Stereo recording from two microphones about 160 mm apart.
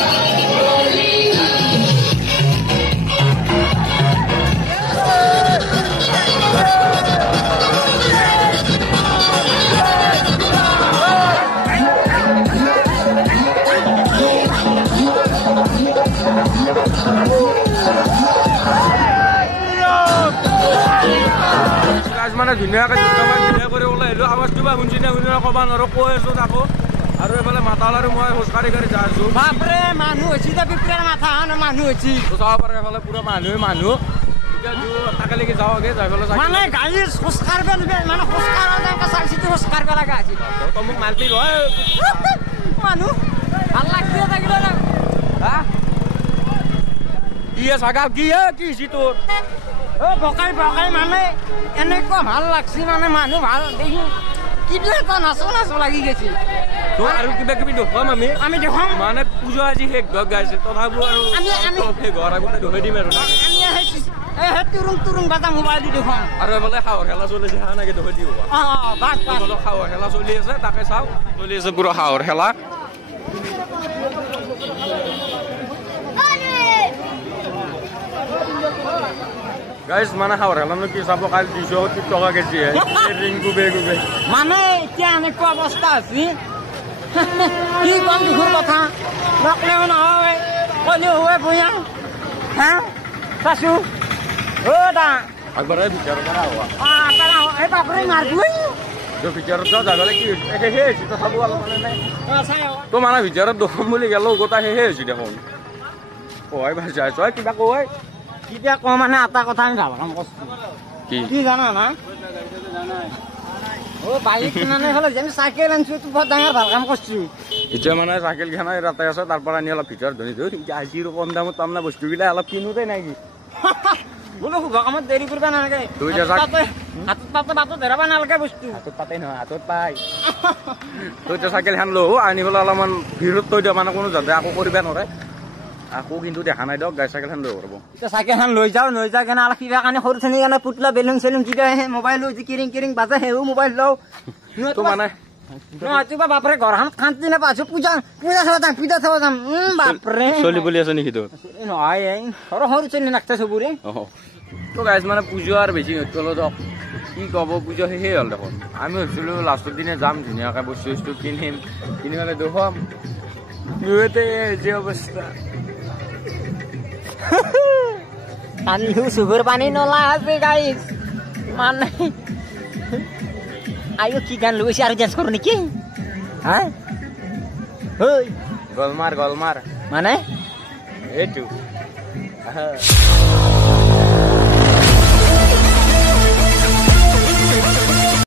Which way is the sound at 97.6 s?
20° right (ahead or behind).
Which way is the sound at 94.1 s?
45° left (ahead or behind).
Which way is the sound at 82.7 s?
40° right (ahead or behind).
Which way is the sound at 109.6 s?
30° right (ahead or behind).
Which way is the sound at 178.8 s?
20° right (ahead or behind).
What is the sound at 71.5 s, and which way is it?
A man's voice, 5° left (ahead or behind).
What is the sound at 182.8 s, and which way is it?
Speech, 15° right (ahead or behind).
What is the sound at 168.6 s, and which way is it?
Speech, 15° right (ahead or behind).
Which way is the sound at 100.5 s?
15° right (ahead or behind).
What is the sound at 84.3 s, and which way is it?
Speech, 35° right (ahead or behind).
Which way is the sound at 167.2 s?
15° right (ahead or behind).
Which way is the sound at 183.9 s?
15° right (ahead or behind).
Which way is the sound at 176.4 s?
15° right (ahead or behind).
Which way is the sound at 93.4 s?
5° right (ahead or behind).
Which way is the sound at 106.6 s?
10° right (ahead or behind).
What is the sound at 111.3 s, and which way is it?
Speech, 35° right (ahead or behind).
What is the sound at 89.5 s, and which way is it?
A man's voice, 35° right (ahead or behind).